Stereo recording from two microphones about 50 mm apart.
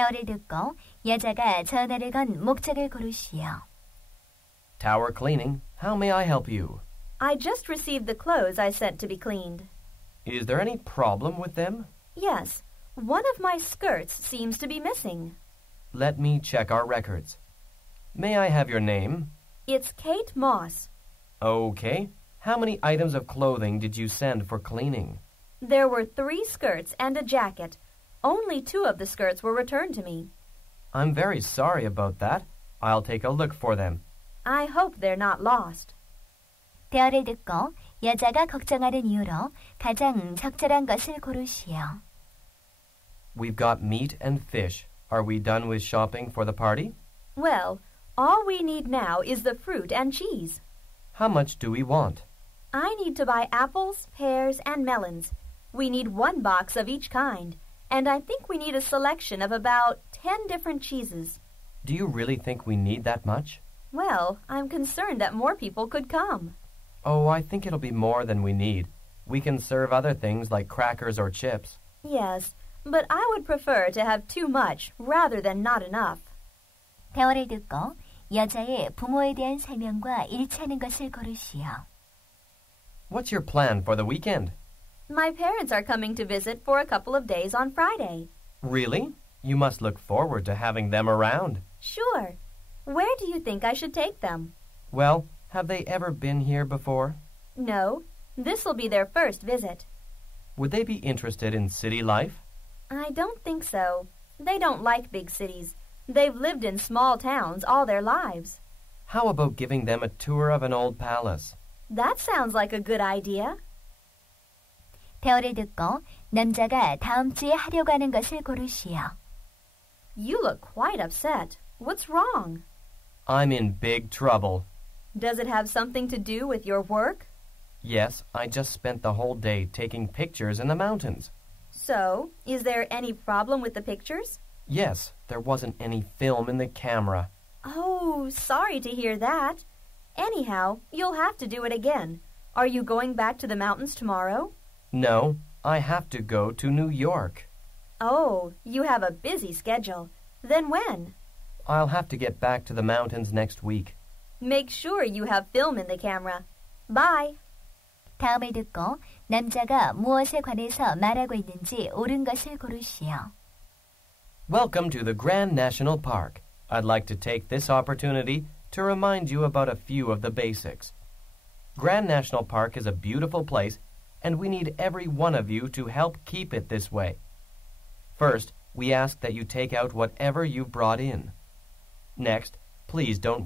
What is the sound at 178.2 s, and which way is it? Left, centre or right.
A man's voice, left.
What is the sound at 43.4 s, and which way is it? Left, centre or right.
Speech, left.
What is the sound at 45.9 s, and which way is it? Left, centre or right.
Speech, left.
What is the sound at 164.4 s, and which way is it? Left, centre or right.
A man's voice, left.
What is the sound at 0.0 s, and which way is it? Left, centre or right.
Speech, left.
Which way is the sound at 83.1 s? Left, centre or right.
Left.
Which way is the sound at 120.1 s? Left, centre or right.
Left.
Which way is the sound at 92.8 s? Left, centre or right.
Left.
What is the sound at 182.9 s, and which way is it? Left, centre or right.
A man's voice, left.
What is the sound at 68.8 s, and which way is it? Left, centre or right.
Speech, left.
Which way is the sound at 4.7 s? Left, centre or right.
Left.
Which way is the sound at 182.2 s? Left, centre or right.
Left.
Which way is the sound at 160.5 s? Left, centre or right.
Left.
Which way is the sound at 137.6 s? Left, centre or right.
Left.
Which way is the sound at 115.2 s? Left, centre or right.
Left.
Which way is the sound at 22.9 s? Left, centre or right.
Left.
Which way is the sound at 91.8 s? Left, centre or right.
Left.